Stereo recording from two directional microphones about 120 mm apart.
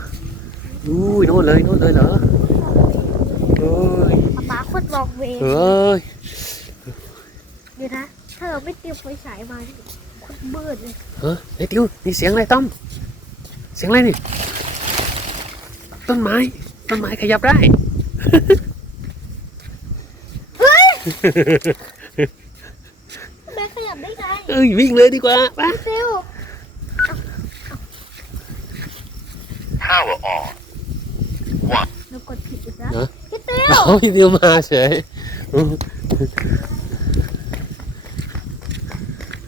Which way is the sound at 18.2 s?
15° left (ahead or behind).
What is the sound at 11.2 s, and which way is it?
Speech, 35° left (ahead or behind).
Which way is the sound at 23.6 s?
45° left (ahead or behind).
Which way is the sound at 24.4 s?
25° left (ahead or behind).